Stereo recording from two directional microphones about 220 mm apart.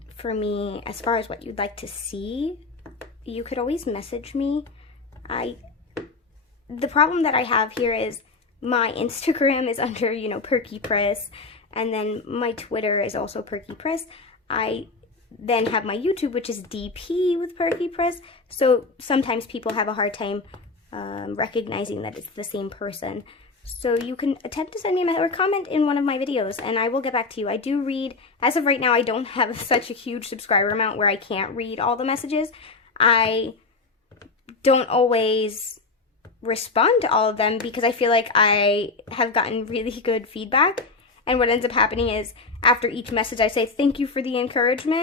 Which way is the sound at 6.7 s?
25° left (ahead or behind).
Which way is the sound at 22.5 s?
25° left (ahead or behind).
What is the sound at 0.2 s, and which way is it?
A woman's voice, 30° left (ahead or behind).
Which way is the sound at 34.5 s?
30° left (ahead or behind).